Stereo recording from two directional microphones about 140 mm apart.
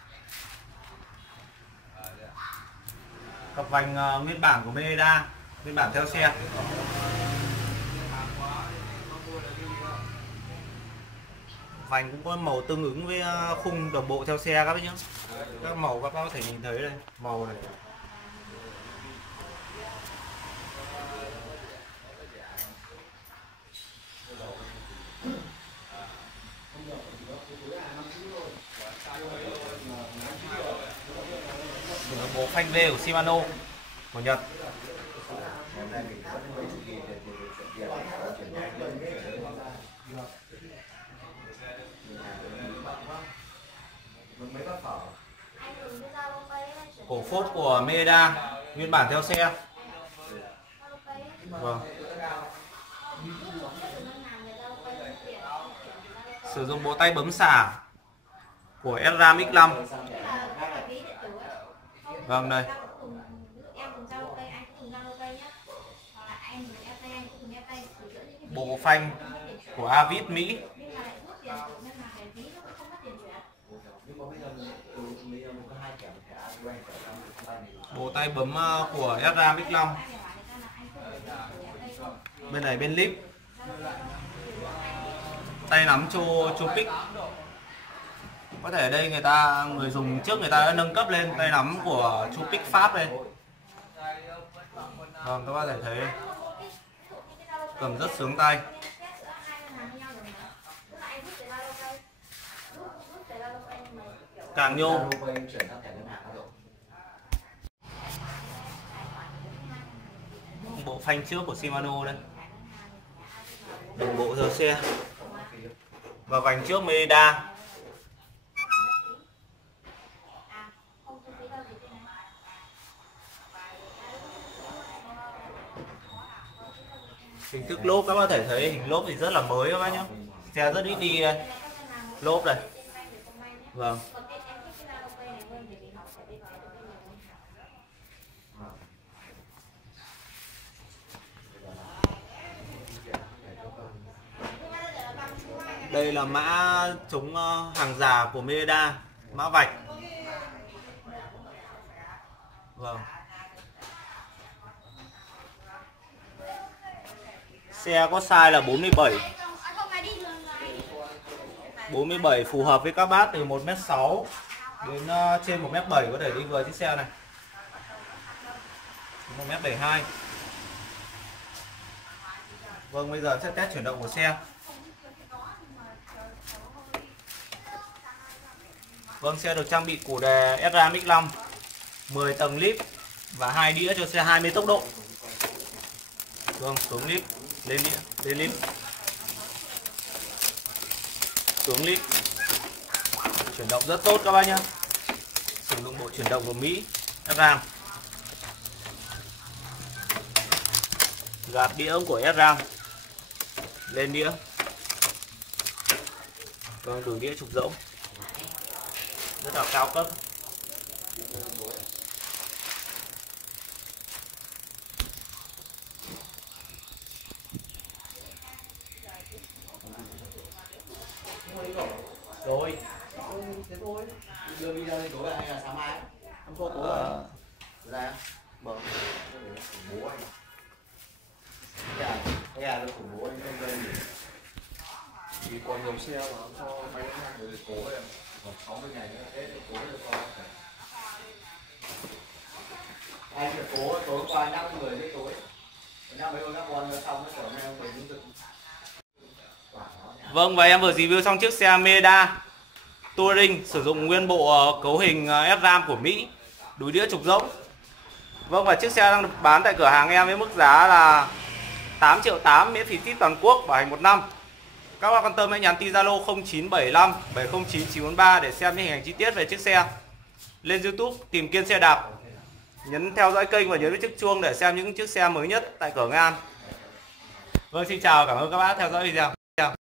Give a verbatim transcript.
Cặp vành uh, nguyên bản của Meneda, nguyên bản theo xe. Vành cũng có màu tương ứng với khung đồng bộ theo xe các bác nhé. Các màu các bác có thể nhìn thấy đây, màu này. Bộ phanh V của Shimano của Nhật. Cổ phốt của Meneda nguyên bản theo xe. Vâng. Sử dụng bộ tay bấm xả của Ezra Mix năm. Vâng đây. Bộ phanh của Avis Mỹ. Bộ tay bấm của Ezra Mix năm. Bên này bên lip. Tay nắm cho cho pick. Có thể ở đây người ta người dùng trước người ta đã nâng cấp lên tay nắm của Chupic Pháp đây. Vâng, các bạn có thể thấy cầm rất sướng tay. Càng nhô. Bộ phanh trước của Shimano đây. Đồng bộ theo xe. Và vành trước Meneda. Hình thức lốp các bạn có thể thấy hình lốp thì rất là mới các bác nhé. Xe rất ít đi đây. Lốp đây. Vâng. Đây là mã chống hàng giả của Meneda, mã vạch. Vâng. Xe có size là bốn mươi bảy. bốn mươi bảy phù hợp với các bác từ một mét sáu đến uh, trên một mét bảy có thể đi vừa chiếc xe này. một mét bảy mươi hai. Vâng, bây giờ sẽ test chuyển động của xe. Vâng, xe được trang bị củ đề Ezra Mix năm, mười tầng lip và hai đĩa cho xe hai mươi tốc độ. Vâng, xuống lip, lên đĩa, lên lip, xuống lip. Chuyển động rất tốt các bác nhé. Sử dụng bộ chuyển động của Mỹ Ezra. Gạt đĩa của Ezra, lên đĩa. Vâng, đủ đĩa trục rỗng, rất là cao cấp. Rồi. Thế thôi. Đưa video lên tối hay là sáng mai? Không có tối rồi. Ra. Vâng. Bố anh. Dạ, gà nó của bố anh không lên gì. Vì còn nhiều xe mà không cho mấy ngày rồi cố em. Còn sáu mươi ngày nữa thế cố được con. Anh phải cố tối qua năm mươi người đến tối. năm mươi các con xong nó trở nên phải đứng dựng. Vâng, và em vừa review xong chiếc xe Meneda Touring sử dụng nguyên bộ cấu hình ép ram của Mỹ, đuôi đĩa trục rỗng. Vâng, và chiếc xe đang được bán tại cửa hàng em với mức giá là tám triệu tám, miễn phí ship toàn quốc, bảo hành một năm. Các bạn quan tâm hãy nhắn tin Zalo không chín bảy năm bảy không chín chín bốn ba để xem những hình ảnh chi tiết về chiếc xe. Lên YouTube tìm Kiên Xe Đạp, nhấn theo dõi kênh và nhớ chiếc chuông để xem những chiếc xe mới nhất tại cửa An. Vâng, xin chào, cảm ơn các bác theo dõi video.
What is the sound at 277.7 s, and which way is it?
Speech, centre (ahead or behind).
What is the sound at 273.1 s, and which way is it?
Speech, centre (ahead or behind).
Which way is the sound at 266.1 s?
30° left (ahead or behind).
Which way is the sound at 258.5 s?
5° left (ahead or behind).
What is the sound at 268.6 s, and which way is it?
Speech, centre (ahead or behind).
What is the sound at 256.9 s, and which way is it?
Speech, centre (ahead or behind).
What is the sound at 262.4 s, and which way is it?
A man's voice, centre (ahead or behind).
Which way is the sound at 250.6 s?
5° left (ahead or behind).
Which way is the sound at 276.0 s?
Centre (ahead or behind).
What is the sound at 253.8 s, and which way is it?
Speech, 35° left (ahead or behind).